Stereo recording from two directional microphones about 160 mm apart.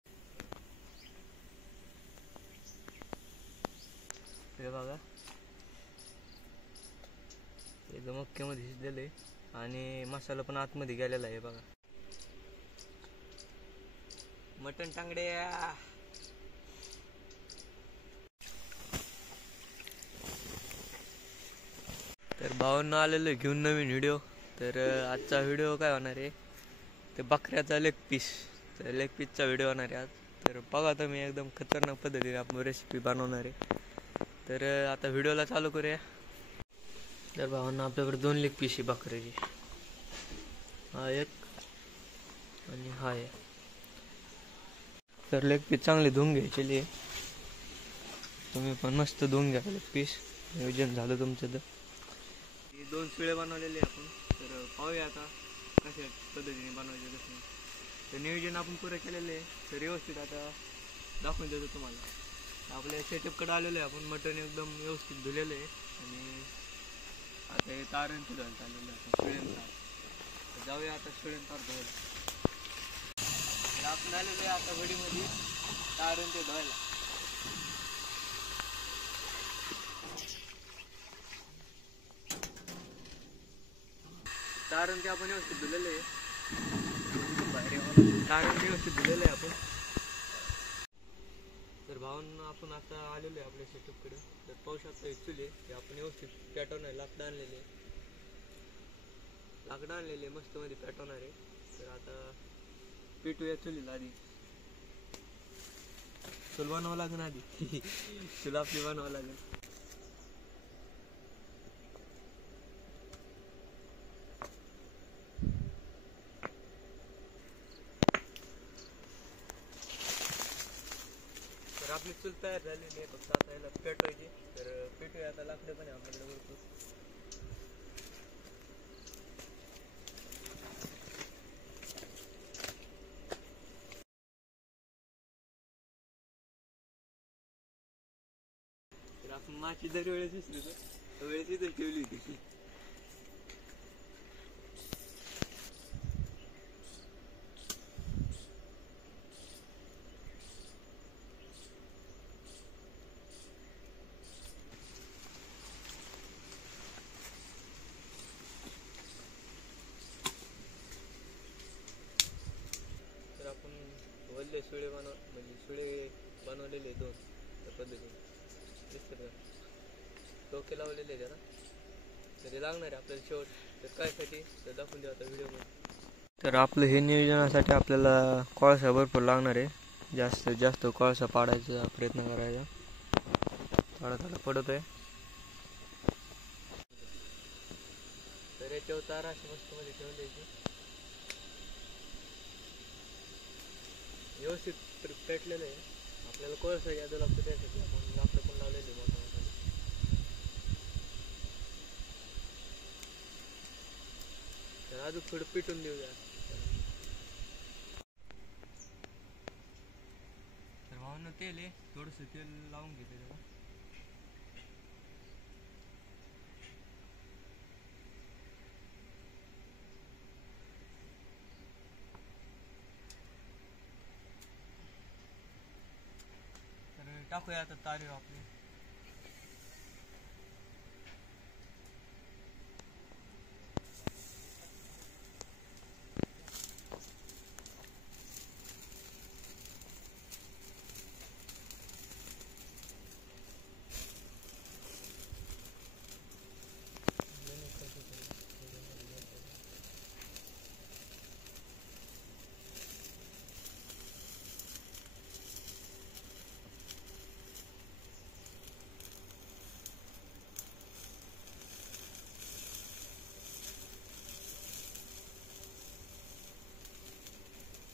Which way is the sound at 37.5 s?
5° left (ahead or behind).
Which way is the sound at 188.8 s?
10° right (ahead or behind).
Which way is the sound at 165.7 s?
30° right (ahead or behind).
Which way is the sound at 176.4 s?
5° right (ahead or behind).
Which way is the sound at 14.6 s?
5° left (ahead or behind).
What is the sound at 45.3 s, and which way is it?
Speech, 10° right (ahead or behind).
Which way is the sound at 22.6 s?
Centre (ahead or behind).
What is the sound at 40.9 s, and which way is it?
Speech, 10° right (ahead or behind).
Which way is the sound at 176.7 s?
20° right (ahead or behind).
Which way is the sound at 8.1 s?
5° left (ahead or behind).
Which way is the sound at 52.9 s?
5° right (ahead or behind).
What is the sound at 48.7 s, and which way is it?
Speech, 5° left (ahead or behind).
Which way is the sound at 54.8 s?
20° right (ahead or behind).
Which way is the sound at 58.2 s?
10° right (ahead or behind).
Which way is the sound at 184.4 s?
15° right (ahead or behind).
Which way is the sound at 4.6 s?
10° left (ahead or behind).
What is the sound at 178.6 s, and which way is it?
Speech, 10° right (ahead or behind).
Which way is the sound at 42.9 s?
Centre (ahead or behind).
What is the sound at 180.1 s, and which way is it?
Speech, 15° right (ahead or behind).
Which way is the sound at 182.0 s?
55° right (ahead or behind).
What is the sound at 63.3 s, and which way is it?
Speech, 50° right (ahead or behind).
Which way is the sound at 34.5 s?
Centre (ahead or behind).